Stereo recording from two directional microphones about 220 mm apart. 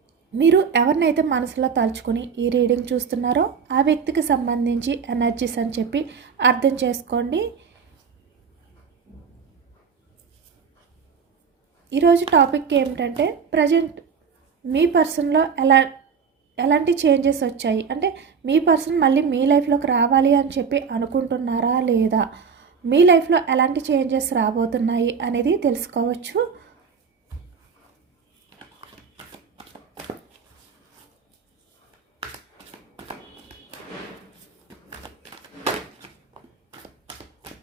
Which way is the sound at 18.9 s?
55° right (ahead or behind).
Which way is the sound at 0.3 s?
55° right (ahead or behind).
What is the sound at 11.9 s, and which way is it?
A woman's voice, 55° right (ahead or behind).